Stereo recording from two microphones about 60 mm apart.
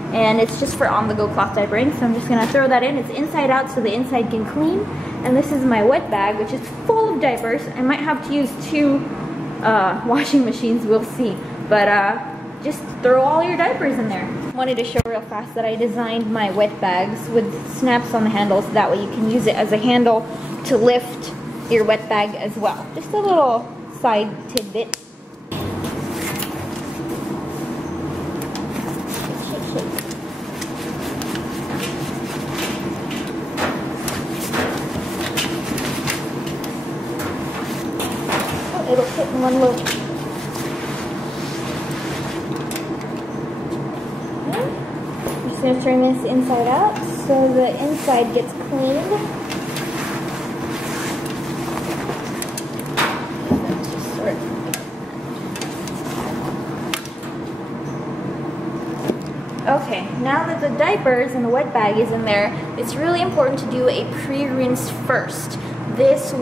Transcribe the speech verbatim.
and it's just for on-the-go cloth diapering. So I'm just gonna throw that in. It's inside out, so the inside can clean. And this is my wet bag, which is full of diapers. I might have to use two uh, washing machines, we'll see. But uh, just throw all your diapers in there. I wanted to show real fast that I designed my wet bags with snaps on the handles. That way you can use it as a handle to lift your wet bag as well. Just a little side tidbit. Oh, it'll fit in one load. I'm just going to turn this inside out so the inside gets cleaned. Okay, now that the diapers and the wet bag is in there, it's really important to do a pre-rinse first. This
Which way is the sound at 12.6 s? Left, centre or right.
Centre.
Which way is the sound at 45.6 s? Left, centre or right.
Right.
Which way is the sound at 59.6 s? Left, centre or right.
Centre.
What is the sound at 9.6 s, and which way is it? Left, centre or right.
A woman's voice, centre.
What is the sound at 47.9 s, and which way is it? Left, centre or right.
A woman's voice, centre.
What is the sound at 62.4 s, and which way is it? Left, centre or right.
A woman's voice, centre.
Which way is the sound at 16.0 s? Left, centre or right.
Centre.